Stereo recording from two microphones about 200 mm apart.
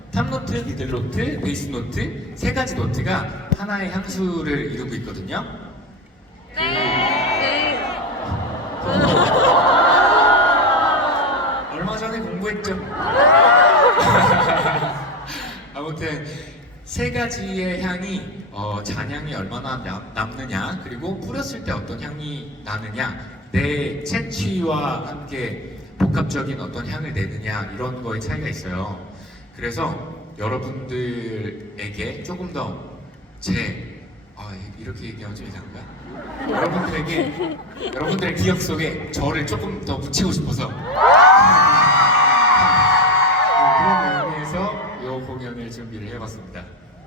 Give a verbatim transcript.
탑노트, 미들노트, 베이스노트 세 가지 노트가 하나의 향수를 이루고 있거든요. 네. 네. 얼마 전에 공부했죠. 아무튼 세 가지의 향이 어, 잔향이 얼마나 남, 남느냐, 그리고 뿌렸을 때 어떤 향이 나느냐, 내 채취와 함께 복합적인 어떤 향을 내느냐, 이런 거에 차이가 있어요. 그래서 여러분들에게 조금 더 제 아, 이렇게 얘기하면 좀 이상한가? 여러분들에게 여러분들의 기억 속에 저를 조금 더 묻히고 싶어서 그런 의미에서 이 공연을 준비를 해봤습니다.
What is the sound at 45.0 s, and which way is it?
A man's voice, centre (ahead or behind).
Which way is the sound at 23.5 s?
Centre (ahead or behind).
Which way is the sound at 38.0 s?
5° left (ahead or behind).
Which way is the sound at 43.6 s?
20° left (ahead or behind).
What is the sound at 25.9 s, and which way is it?
A man's voice, centre (ahead or behind).